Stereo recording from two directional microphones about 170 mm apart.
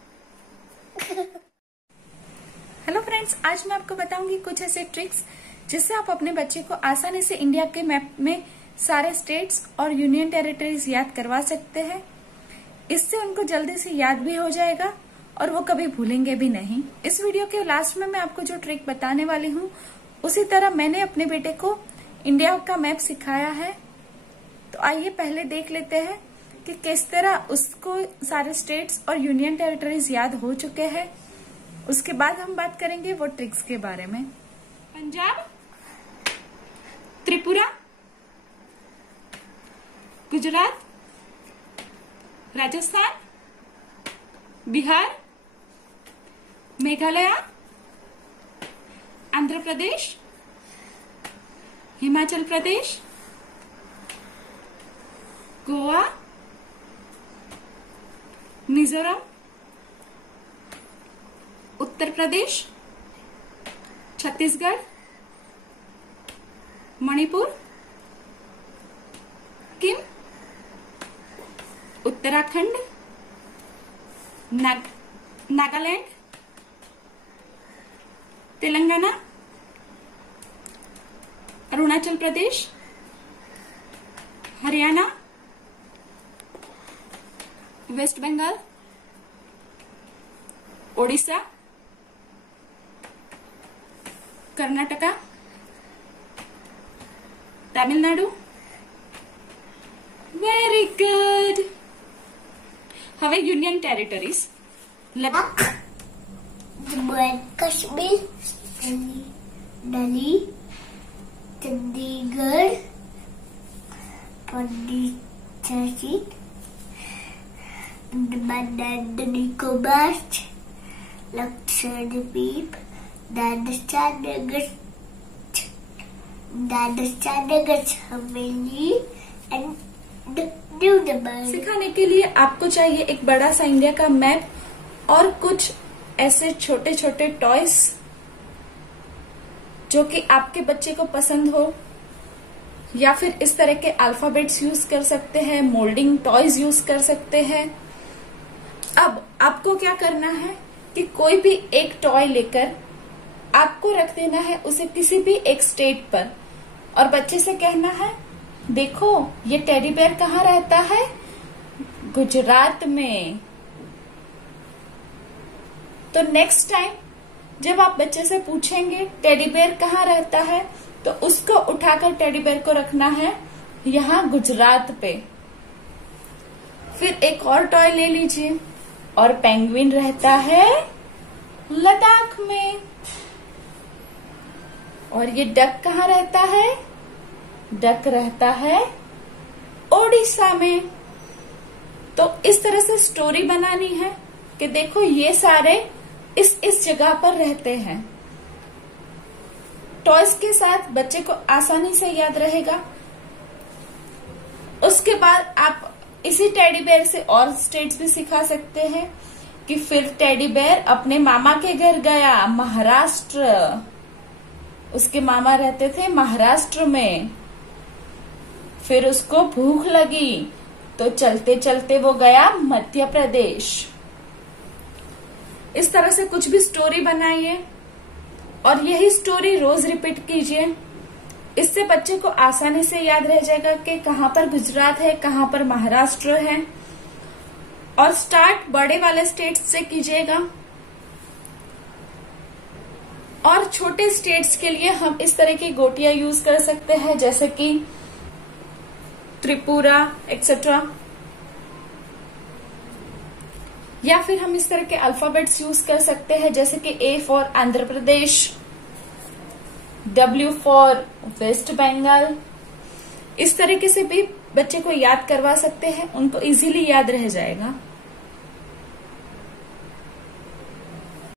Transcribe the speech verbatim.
Hello friends, आज मैं आपको बताऊंगी कुछ ऐसे ट्रिक्स जिससे आप अपने बच्चे को आसानी से इंडिया के मैप में सारे स्टेट्स और यूनियन टेरिटरीज याद करवा सकते हैं। इससे उनको जल्दी से याद भी हो जाएगा और वो कभी भूलेंगे भी नहीं। इस वीडियो के लास्ट में मैं आपको जो ट्रिक बताने वाली हूँ उसी तरह मैंने अपने बेटे को इंडिया का मैप सिखाया है। तो आइए पहले देख लेते हैं कि किस तरह उसको सारे स्टेट्स और यूनियन टेरिटरीज याद हो चुके हैं। उसके बाद हम बात करेंगे वो ट्रिक्स के बारे में। पंजाब, त्रिपुरा, गुजरात, राजस्थान, बिहार, मेघालय, आंध्र प्रदेश, हिमाचल प्रदेश, गोवा, मिजोरम, उत्तर प्रदेश, छत्तीसगढ़, मणिपुर, सिक्किम, उत्तराखंड, नाग, Nagaland, Telangana, Arunachal Pradesh, Haryana, waste Bengal, Odisha, Karnataka, Tamil Nadu. Very good. हवे union territories Ladakh, Jammu and Kashmir, Delhi, Chandigarh, Pondicherry, Andaman and Nicobar, Lakshadweep, Dadar Nagar, Dadar Nagar Haveli and new दमन। सिखाने के लिए आपको चाहिए एक बड़ा सा इंडिया का मैप और कुछ ऐसे छोटे छोटे टॉयज जो कि आपके बच्चे को पसंद हो, या फिर इस तरह के अल्फाबेट्स यूज कर सकते हैं, मोल्डिंग टॉयज यूज कर सकते हैं। अब आपको क्या करना है कि कोई भी एक टॉय लेकर आपको रख देना है उसे किसी भी एक स्टेट पर, और बच्चे से कहना है, देखो ये टेडी बेयर कहाँ रहता है? गुजरात में। तो नेक्स्ट टाइम जब आप बच्चे से पूछेंगे टेडी बेयर कहाँ रहता है, तो उसको उठाकर टेडी बेयर को रखना है यहाँ गुजरात पे। फिर एक और टॉय ले लीजिए, और पेंगुइन रहता है लद्दाख में। और ये डक कहाँ रहता है? डक रहता है ओडिशा में। तो इस तरह से स्टोरी बनानी है कि देखो ये सारे इस इस जगह पर रहते हैं। टॉयज के साथ बच्चे को आसानी से याद रहेगा। उसके बाद आप इसी टेडी बेयर से और स्टेट्स भी सिखा सकते हैं कि फिर टेडी बेयर अपने मामा के घर गया, महाराष्ट्र। उसके मामा रहते थे महाराष्ट्र में। फिर उसको भूख लगी तो चलते चलते वो गया मध्य प्रदेश। इस तरह से कुछ भी स्टोरी बनाइए और यही स्टोरी रोज रिपीट कीजिए। इससे बच्चे को आसानी से याद रह जाएगा कि कहाँ पर गुजरात है, कहाँ पर महाराष्ट्र है। और स्टार्ट बड़े वाले स्टेट्स से कीजिएगा, और छोटे स्टेट्स के लिए हम इस तरह की गोटियां यूज कर सकते हैं, जैसे कि त्रिपुरा एक्सेट्रा, या फिर हम इस तरह के अल्फाबेट्स यूज कर सकते हैं, जैसे कि A for Andhra Pradesh, W for waste Bengal. इस तरीके से भी बच्चे को याद करवा सकते हैं, उनको इजीली याद रह जाएगा।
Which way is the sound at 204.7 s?
50° left (ahead or behind).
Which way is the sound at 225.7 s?
50° left (ahead or behind).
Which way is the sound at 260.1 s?
40° left (ahead or behind).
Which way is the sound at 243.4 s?
50° left (ahead or behind).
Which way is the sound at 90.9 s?
55° right (ahead or behind).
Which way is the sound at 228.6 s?
45° left (ahead or behind).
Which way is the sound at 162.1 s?
40° left (ahead or behind).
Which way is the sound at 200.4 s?
45° left (ahead or behind).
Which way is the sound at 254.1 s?
50° left (ahead or behind).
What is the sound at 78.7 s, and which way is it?
A woman's voice, 50° right (ahead or behind).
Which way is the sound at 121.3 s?
Centre (ahead or behind).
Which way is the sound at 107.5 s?
25° right (ahead or behind).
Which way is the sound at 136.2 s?
50° left (ahead or behind).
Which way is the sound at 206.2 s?
40° left (ahead or behind).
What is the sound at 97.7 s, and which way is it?
Female singing, 60° right (ahead or behind).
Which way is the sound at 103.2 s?
65° right (ahead or behind).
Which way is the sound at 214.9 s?
40° left (ahead or behind).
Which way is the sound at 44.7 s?
55° right (ahead or behind).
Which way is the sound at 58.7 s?
60° right (ahead or behind).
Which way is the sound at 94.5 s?
65° right (ahead or behind).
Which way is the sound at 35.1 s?
55° right (ahead or behind).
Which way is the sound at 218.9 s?
40° left (ahead or behind).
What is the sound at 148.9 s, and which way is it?
A woman's voice, 60° left (ahead or behind).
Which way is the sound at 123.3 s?
Centre (ahead or behind).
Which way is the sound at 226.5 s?
55° left (ahead or behind).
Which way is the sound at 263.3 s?
50° left (ahead or behind).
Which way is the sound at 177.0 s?
50° left (ahead or behind).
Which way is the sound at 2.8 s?
10° right (ahead or behind).